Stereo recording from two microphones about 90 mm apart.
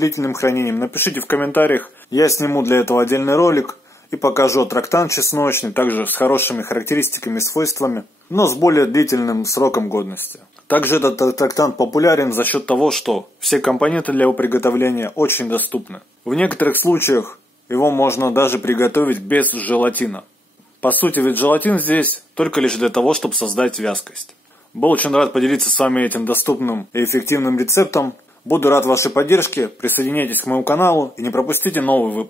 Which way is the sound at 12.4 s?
15° left (ahead or behind).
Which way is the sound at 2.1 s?
35° left (ahead or behind).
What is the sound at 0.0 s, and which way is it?
Speech, 35° left (ahead or behind).